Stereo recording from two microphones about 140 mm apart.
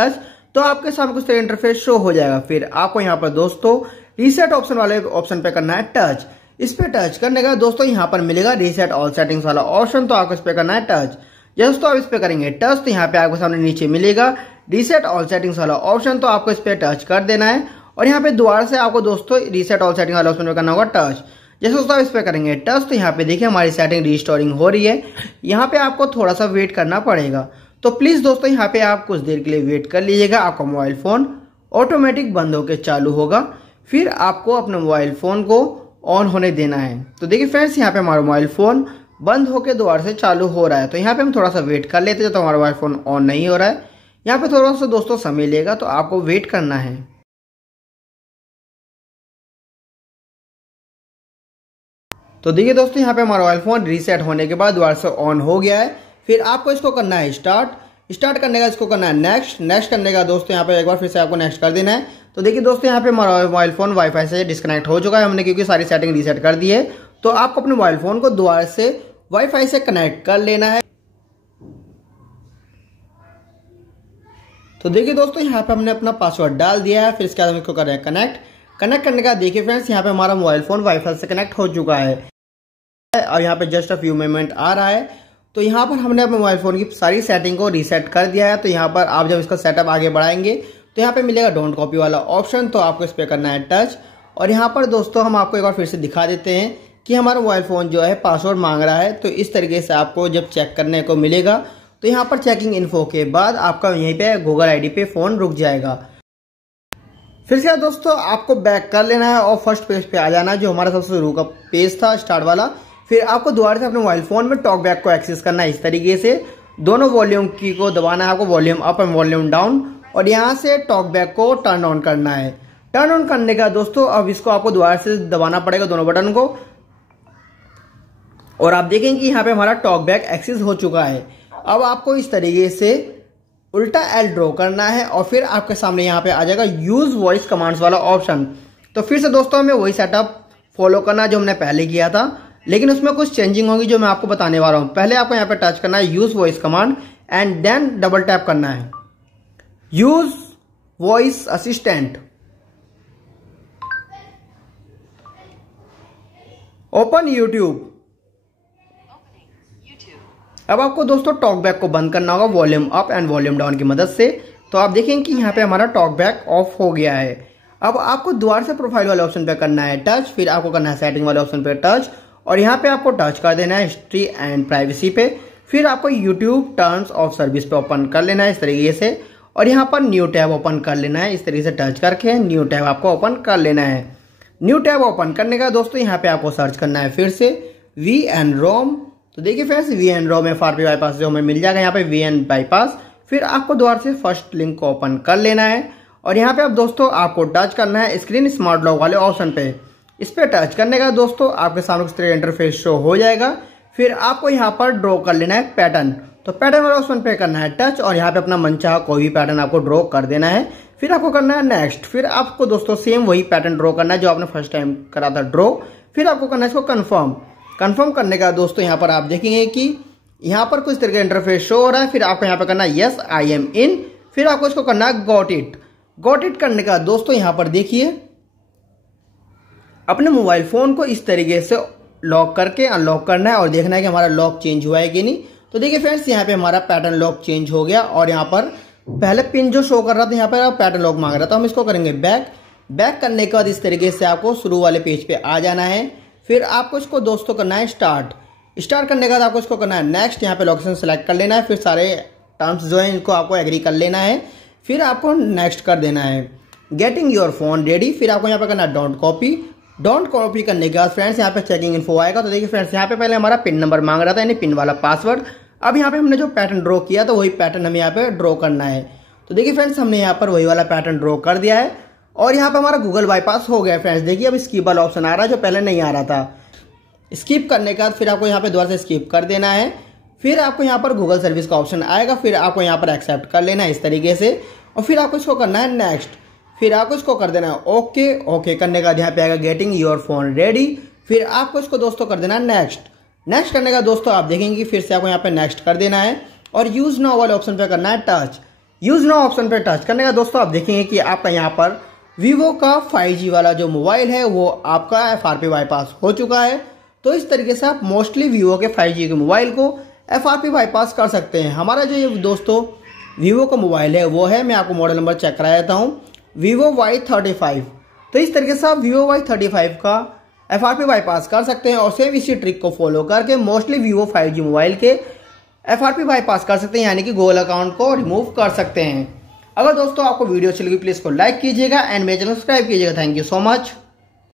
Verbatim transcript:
तो आपके सामने कुछ तरह इंटरफेस शो हो जाएगा। फिर आपको यहाँ पर दोस्तों रीसेट ऑप्शन वाले ऑप्शन पे करना है टच। इस पे टच करने का दोस्तों यहाँ पर मिलेगा रीसेट ऑल सेटिंग्स वाला ऑप्शन, तो आपको इस पे करना है टच। दोस्तों आप इस पे करेंगे टच तो यहाँ पे आपके सामने नीचे मिलेगा रीसेट ऑल सेटिंग्स वाला ऑप्शन, तो आपको इस पे टच कर देना है और यहाँ पे दोबारा से आपको दोस्तों रीसेट ऑल सेटिंग वाला ऑप्शन पे करना होगा टच। जैसे दोस्तों आप इस पे करेंगे टच तो यहाँ पे देखिए हमारी सेटिंग रिस्टोरिंग हो रही है। यहाँ पे आपको थोड़ा सा वेट करना पड़ेगा, तो प्लीज दोस्तों यहाँ पे आप कुछ देर के लिए वेट कर लीजिएगा। आपका मोबाइल फोन ऑटोमेटिक बंद होकर चालू होगा, फिर आपको अपने मोबाइल फोन को ऑन होने देना है। तो देखिए फ्रेंड्स यहाँ पे हमारा मोबाइल फोन बंद होकर दोबारा से चालू हो रहा है, तो यहाँ पे हम थोड़ा सा वेट कर लेते हैं। तो हमारा मोबाइल फोन ऑन नहीं हो रहा है, यहाँ पे थोड़ा सा दोस्तों समय लेगा, तो आपको वेट करना है। तो देखिए दोस्तों यहाँ पे हमारा मोबाइल फोन रीसेट होने के बाद दोबारा से ऑन हो गया है। फिर आपको इसको करना है स्टार्ट। स्टार्ट करने का इसको करना है नेक्स्ट। नेक्स्ट करने का दोस्तों यहाँ पे एक बार फिर से आपको नेक्स्ट कर देना है। तो देखिए दोस्तों यहाँ पे हमारा मोबाइल फोन वाईफाई से डिस्कनेक्ट हो चुका है हमने, क्योंकि सारी सेटिंग रीसेट कर दी है। तो आपको अपने मोबाइल फोन को दोबारा से वाईफाई से कनेक्ट कर लेना है। तो देखिए दोस्तों यहाँ पे हमने अपना पासवर्ड डाल दिया है, फिर इसके बाद हम इसको कर रहे हैं कनेक्ट। कनेक्ट करने का देखिए फ्रेंड्स यहाँ पे हमारा मोबाइल फोन वाईफाई से कनेक्ट हो चुका है और यहाँ पे जस्ट अ फ्यू मोमेंट आ रहा है। तो यहाँ पर हमने अपने मोबाइल फोन की सारी सेटिंग को रीसेट कर दिया है। तो यहाँ पर आप जब इसका सेटअप आगे बढ़ाएंगे तो यहाँ पे मिलेगा डोंट कॉपी वाला ऑप्शन, तो आपको इस पे करना है टच। और यहाँ पर दोस्तों हम आपको एक बार फिर से दिखा देते हैं कि हमारा मोबाइल फोन जो है पासवर्ड मांग रहा है। तो इस तरीके से आपको जब चेक करने को मिलेगा तो यहाँ पर चेकिंग इन्फो के बाद आपका यहीं पे गूगल आईडी पे फोन रुक जाएगा। फिर से दोस्तों आपको बैक कर लेना है और फर्स्ट पेज पे आ जाना है, जो हमारा सबसे शुरू का पेज था स्टार्ट वाला। फिर आपको दोबारा से अपने मोबाइल फोन में टॉक बैक को एक्सेस करना है। इस तरीके से दोनों वॉल्यूम की को दबाना है आपको, वॉल्यूम अप और वॉल्यूम डाउन, और यहाँ से टॉक बैक को टर्न ऑन करना है। टर्न ऑन करने का दोस्तों अब इसको आपको दोबारा से दबाना पड़ेगा दोनों बटन को, और आप देखेंगे कि यहाँ पे हमारा टॉक बैक एक्सेस हो चुका है। अब आपको इस तरीके से उल्टा एल ड्रॉ करना है और फिर आपके सामने यहाँ पे आ जाएगा यूज वॉइस कमांड्स वाला ऑप्शन। तो फिर से दोस्तों हमें वही सेटअप फॉलो करना जो हमने पहले किया था, लेकिन उसमें कुछ चेंजिंग होगी जो मैं आपको बताने वाला हूँ। पहले आपको यहाँ पे टच करना है use voice command and then double tap करना है use voice assistant. Open YouTube. अब आपको दोस्तों टॉक बैक को बंद करना होगा volume up and volume down की मदद से। तो आप देखेंगे कि यहाँ पे हमारा टॉक बैक ऑफ हो गया है। अब आपको दोबारा से प्रोफाइल वाले ऑप्शन पे करना है टच, फिर आपको करना है सेटिंग वाले ऑप्शन पे टच और यहाँ पे आपको टच कर देना है हिस्ट्री एंड प्राइवेसी पे। फिर आपको यूट्यूब टर्म्स ऑफ सर्विस पे ओपन कर लेना है इस तरीके से और यहाँ पर न्यू टैब ओपन कर लेना है इस तरीके से टच करके न्यू टैब आपको ओपन कर लेना है। न्यू टैब ओपन करने का दोस्तों यहाँ पे आपको सर्च करना है फिर से वी एन रोम। तो देखिए फ्रेंड्स वी एन रोम में फारपी बाईपास जो हमें मिल जाएगा यहाँ पे वी एन बाईपास। फिर आपको दोबारा से फर्स्ट लिंक को ओपन कर लेना है और यहाँ पे अब दोस्तों आपको टच करना है स्क्रीन स्मार्ट लॉक वाले ऑप्शन पे। इस पे टच करने का दोस्तों आपके सामने इस तरह इंटरफेस शो हो जाएगा। फिर आपको यहाँ पर ड्रॉ कर लेना है पैटर्न, तो पैटर्न वाले ऑप्शन पे करना है टच और यहाँ पे अपना मनचाहा कोई भी पैटर्न आपको ड्रॉ कर देना है। फिर आपको करना है नेक्स्ट। फिर आपको दोस्तों सेम वही पैटर्न ड्रॉ करना है जो आपने फर्स्ट टाइम करा था ड्रॉ। फिर आपको करना है इसको कंफर्म। कंफर्म करने का दोस्तों यहाँ पर आप देखेंगे कि यहाँ पर कुछ तरह का इंटरफेस शो हो रहा है। फिर आपको यहाँ पर करना है यस आई एम इन। फिर आपको इसको करना है गॉट इट। गॉट इट करने का दोस्तों यहाँ पर देखिए अपने मोबाइल फोन को इस तरीके से लॉक करके अनलॉक करना है और देखना है कि हमारा लॉक चेंज हुआ है कि नहीं। तो देखिए फ्रेंड्स यहाँ पे हमारा पैटर्न लॉक चेंज हो गया और यहाँ पर पहले पिन जो शो कर रहा था यहाँ पर पैटर्न लॉक मांग रहा था। हम इसको करेंगे बैक। बैक करने के बाद इस तरीके से आपको शुरू वाले पेज पे आ जाना है। फिर आपको इसको दोस्तों करना है स्टार्ट। स्टार्ट करने के बाद आपको इसको करना है नेक्स्ट। यहाँ पे लोकेशन सेलेक्ट कर लेना है। फिर सारे टर्म्स जो है इनको आपको एग्री कर लेना है। फिर आपको नेक्स्ट कर देना है गेटिंग योर फोन रेडी। फिर आपको यहाँ पे करना है डोंट कॉपी। डोंट कॉपी करने के बाद फ्रेंड्स यहाँ पे चेकिंग इन्फो आएगा। तो देखिए फ्रेंड्स यहाँ पे पहले हमारा पिन नंबर मांग रहा था यानी पिन वाला पासवर्ड। अब यहाँ पे हमने जो पैटर्न ड्रॉ किया तो वही पैटर्न हमें यहाँ पे ड्रॉ करना है। तो देखिए फ्रेंड्स हमने यहाँ पर वही वाला पैटर्न ड्रॉ कर दिया है और यहाँ पे हमारा गूगल बाईपास हो गया फ्रेंड्स। देखिए अब स्किप वाला ऑप्शन आ रहा है जो पहले नहीं आ रहा था। स्किप करने के बाद फिर आपको यहाँ पे दोबारा से स्किप कर देना है। फिर आपको यहाँ पर गूगल सर्विस का ऑप्शन आएगा। फिर आपको यहाँ पर एक्सेप्ट कर लेना है इस तरीके से और फिर आपको इसको करना है नेक्स्ट। फिर आपको इसको कर देना है ओके। ओके करने का यहाँ पे आएगा गेटिंग योर फोन रेडी। फिर आपको इसको दोस्तों कर देना है नेक्स्ट। नेक्स्ट करने का दोस्तों आप देखेंगे फिर से आपको यहाँ पे नेक्स्ट कर देना है और यूज नाउ वाले ऑप्शन पे करना है टच। यूज नाउ ऑप्शन पे टच करने का दोस्तों आप देखेंगे कि आपका यहाँ पर वीवो का फाइव जी वाला जो मोबाइल है वो आपका एफ आर पी बाईपास हो चुका है। तो इस तरीके से आप मोस्टली वीवो के फाइव जी के मोबाइल को एफ आर पी बाईपास कर सकते हैं। हमारा जो ये दोस्तों वीवो का मोबाइल है वो है, मैं आपको मॉडल नंबर चेक करा देता हूँ, वीवो वाई थर्टी फाइव। तो इस तरीके से आप वीवो वाई थर्टी फाइव का एफ आर पी बाईपास कर सकते हैं और सेम इसी ट्रिक को फॉलो करके mostly Vivo five G mobile के एफ आर पी बाईपास कर सकते हैं यानी कि गूगल अकाउंट को रिमूव कर सकते हैं। अगर दोस्तों आपको वीडियो अच्छी लगी प्लीज को लाइक कीजिएगा एंड मेरे चैनल सब्सक्राइब कीजिएगा। Thank you so much.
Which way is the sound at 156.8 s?
15° left (ahead or behind).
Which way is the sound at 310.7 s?
30° left (ahead or behind).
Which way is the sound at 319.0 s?
30° left (ahead or behind).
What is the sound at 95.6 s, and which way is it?
Speech, 40° left (ahead or behind).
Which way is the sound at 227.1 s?
35° left (ahead or behind).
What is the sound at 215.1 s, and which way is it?
Speech, 15° left (ahead or behind).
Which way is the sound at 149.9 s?
15° left (ahead or behind).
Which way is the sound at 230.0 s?
15° left (ahead or behind).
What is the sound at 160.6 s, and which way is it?
Speech, 15° left (ahead or behind).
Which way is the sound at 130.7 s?
30° left (ahead or behind).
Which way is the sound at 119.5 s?
15° left (ahead or behind).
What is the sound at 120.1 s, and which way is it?
Speech, 25° left (ahead or behind).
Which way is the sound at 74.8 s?
45° left (ahead or behind).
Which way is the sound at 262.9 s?
10° left (ahead or behind).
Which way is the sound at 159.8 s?
10° left (ahead or behind).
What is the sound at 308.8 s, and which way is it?
Speech, 10° left (ahead or behind).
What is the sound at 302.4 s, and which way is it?
Speech, 35° left (ahead or behind).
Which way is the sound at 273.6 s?
35° left (ahead or behind).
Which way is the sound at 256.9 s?
20° left (ahead or behind).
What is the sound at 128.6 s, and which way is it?
Speech, 15° left (ahead or behind).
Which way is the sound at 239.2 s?
25° left (ahead or behind).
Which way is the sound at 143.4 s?
5° left (ahead or behind).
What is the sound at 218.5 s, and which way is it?
Speech, 35° left (ahead or behind).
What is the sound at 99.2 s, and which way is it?
Speech, 45° left (ahead or behind).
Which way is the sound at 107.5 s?
20° left (ahead or behind).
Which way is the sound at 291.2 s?
35° left (ahead or behind).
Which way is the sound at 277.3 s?
40° left (ahead or behind).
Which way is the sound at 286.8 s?
40° left (ahead or behind).